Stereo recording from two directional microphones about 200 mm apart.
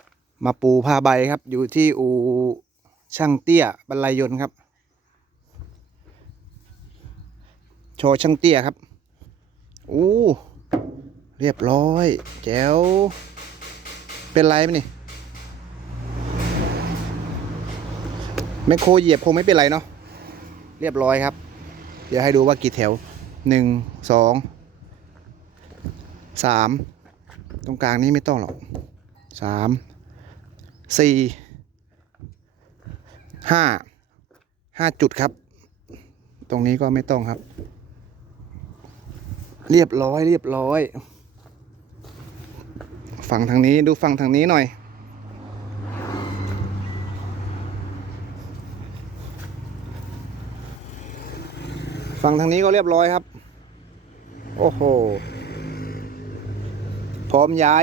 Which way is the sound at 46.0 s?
20° left (ahead or behind).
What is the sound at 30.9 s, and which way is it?
Speech, 35° right (ahead or behind).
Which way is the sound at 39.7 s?
15° right (ahead or behind).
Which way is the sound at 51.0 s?
45° left (ahead or behind).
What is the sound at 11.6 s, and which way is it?
Speech, 25° right (ahead or behind).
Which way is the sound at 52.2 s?
30° right (ahead or behind).